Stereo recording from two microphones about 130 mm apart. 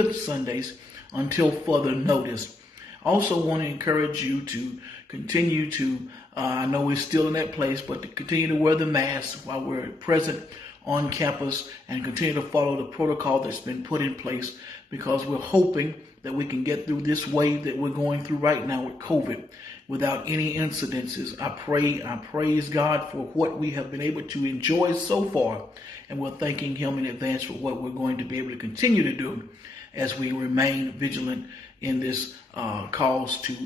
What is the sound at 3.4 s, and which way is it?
Speech, 25° right (ahead or behind).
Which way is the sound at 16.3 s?
25° right (ahead or behind).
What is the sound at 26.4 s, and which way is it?
Speech, 25° right (ahead or behind).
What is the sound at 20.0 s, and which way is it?
Speech, 25° right (ahead or behind).